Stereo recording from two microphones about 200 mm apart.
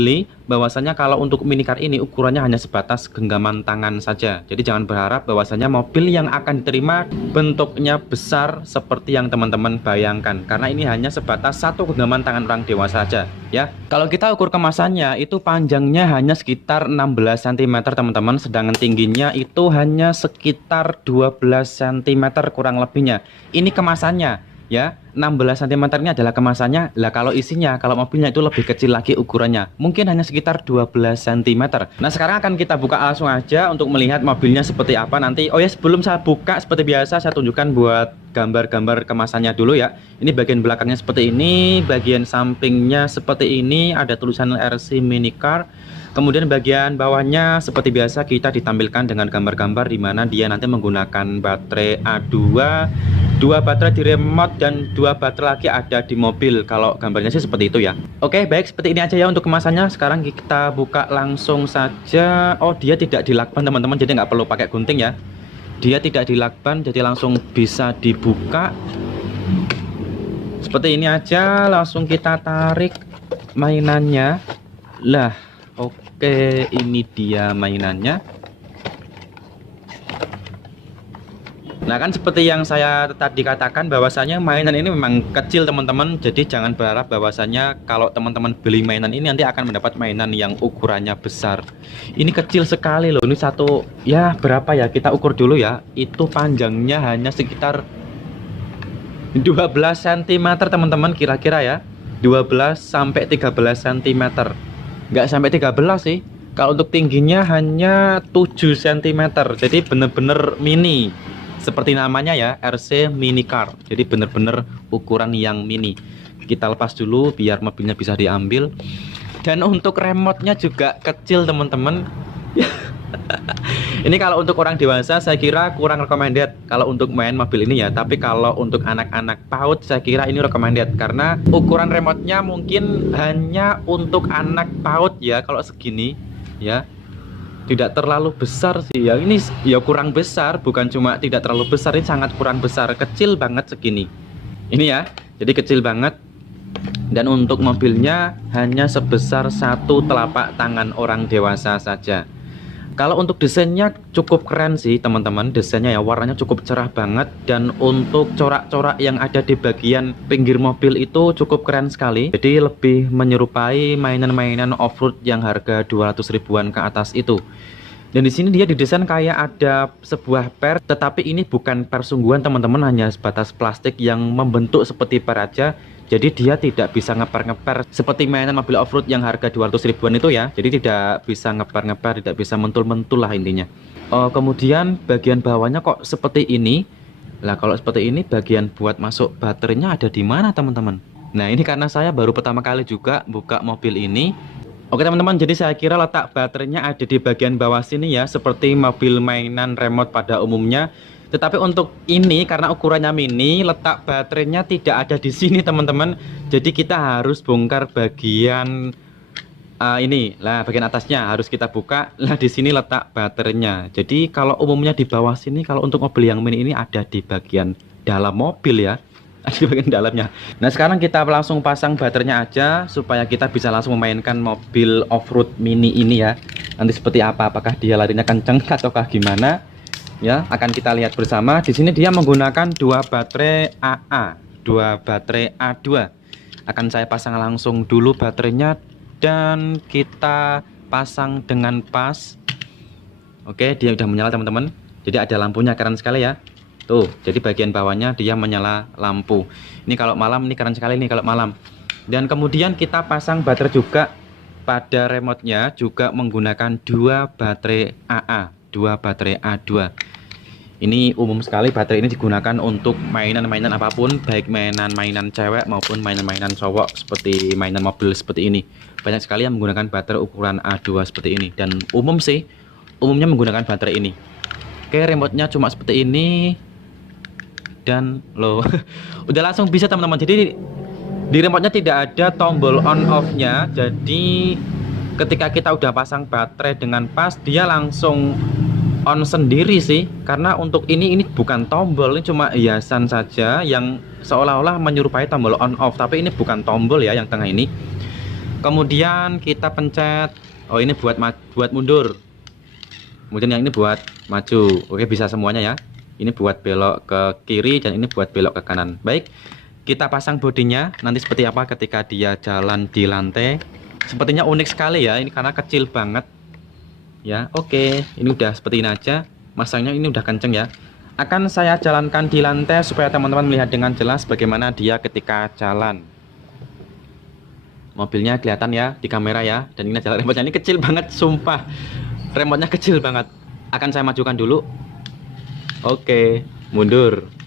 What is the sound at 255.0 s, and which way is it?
Speech, 30° left (ahead or behind).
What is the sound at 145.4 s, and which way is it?
Speech, 5° left (ahead or behind).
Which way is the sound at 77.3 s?
25° left (ahead or behind).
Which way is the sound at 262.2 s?
10° left (ahead or behind).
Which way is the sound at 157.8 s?
10° left (ahead or behind).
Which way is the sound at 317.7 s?
20° left (ahead or behind).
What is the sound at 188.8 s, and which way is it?
Speech, 30° left (ahead or behind).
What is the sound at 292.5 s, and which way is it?
Speech, 15° left (ahead or behind).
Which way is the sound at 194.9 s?
15° left (ahead or behind).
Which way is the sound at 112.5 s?
15° left (ahead or behind).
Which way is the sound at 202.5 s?
15° left (ahead or behind).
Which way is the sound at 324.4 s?
35° left (ahead or behind).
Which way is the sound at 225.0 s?
5° right (ahead or behind).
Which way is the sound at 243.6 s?
35° left (ahead or behind).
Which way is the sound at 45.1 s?
15° left (ahead or behind).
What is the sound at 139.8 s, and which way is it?
Speech, 25° left (ahead or behind).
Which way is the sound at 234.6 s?
35° left (ahead or behind).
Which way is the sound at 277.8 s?
40° left (ahead or behind).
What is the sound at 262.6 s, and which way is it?
Speech, 20° left (ahead or behind).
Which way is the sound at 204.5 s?
15° left (ahead or behind).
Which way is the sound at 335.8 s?
30° left (ahead or behind).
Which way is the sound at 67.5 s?
20° left (ahead or behind).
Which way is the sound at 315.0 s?
35° left (ahead or behind).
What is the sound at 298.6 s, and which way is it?
Speech, 40° left (ahead or behind).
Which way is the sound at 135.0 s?
15° left (ahead or behind).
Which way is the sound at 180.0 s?
10° left (ahead or behind).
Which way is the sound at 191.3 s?
30° left (ahead or behind).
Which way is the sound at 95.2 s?
Centre (ahead or behind).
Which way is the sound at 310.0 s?
50° left (ahead or behind).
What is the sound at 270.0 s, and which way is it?
A man's voice, 15° left (ahead or behind).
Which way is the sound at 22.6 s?
20° left (ahead or behind).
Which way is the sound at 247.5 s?
20° left (ahead or behind).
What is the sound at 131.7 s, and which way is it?
Speech, 30° left (ahead or behind).